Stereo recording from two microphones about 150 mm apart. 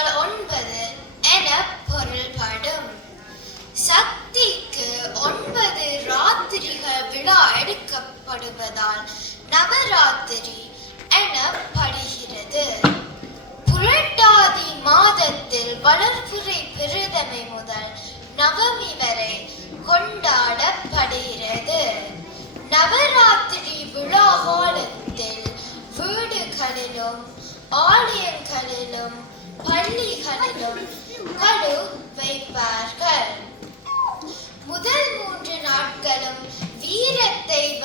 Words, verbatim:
ஒன்பது என பொருள்படும். சக்திக்கு ஒன்பது ராத்திரிகள் விழா எடுக்கப்படுவதால் நவராத்திரி எனப்படுகிறது. புரட்டாதி மாதத்தில் வளர்பிறை பிரதமை முதல் நவமி வரை கொண்டாடப்படுகிறது. நவராத்திரி விழா காலத்தில் வீடுகளிலும் ஆலயங்களிலும் பள்ளிகளிலும் கொலு வைப்பார்கள். முதல் மூன்று நாட்களும் வீரத்தை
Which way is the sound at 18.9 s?
40° left (ahead or behind).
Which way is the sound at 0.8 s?
40° left (ahead or behind).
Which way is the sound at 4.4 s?
90° left.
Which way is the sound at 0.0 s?
40° left (ahead or behind).